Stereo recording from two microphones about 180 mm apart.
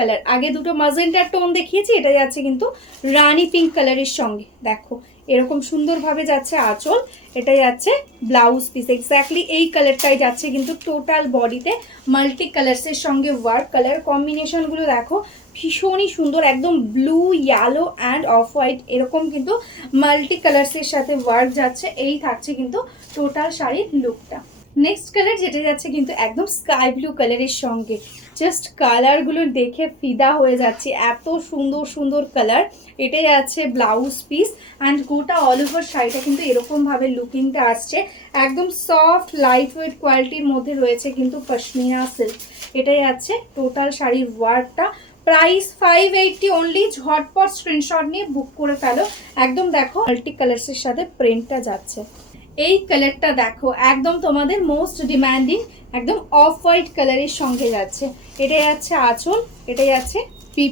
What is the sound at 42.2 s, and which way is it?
A woman's voice, 30° left (ahead or behind).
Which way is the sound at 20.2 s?
25° left (ahead or behind).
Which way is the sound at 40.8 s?
30° left (ahead or behind).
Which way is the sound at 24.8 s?
25° left (ahead or behind).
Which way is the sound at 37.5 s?
25° left (ahead or behind).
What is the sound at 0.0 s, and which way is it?
A woman's voice, 30° left (ahead or behind).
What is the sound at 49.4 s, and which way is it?
A woman's voice, 25° left (ahead or behind).